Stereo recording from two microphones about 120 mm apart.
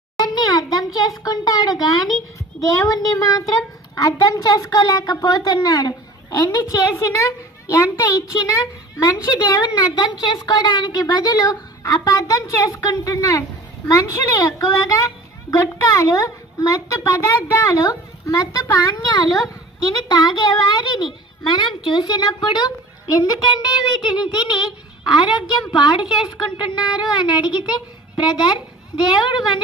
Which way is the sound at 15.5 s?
30° left (ahead or behind).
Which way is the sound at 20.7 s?
35° left (ahead or behind).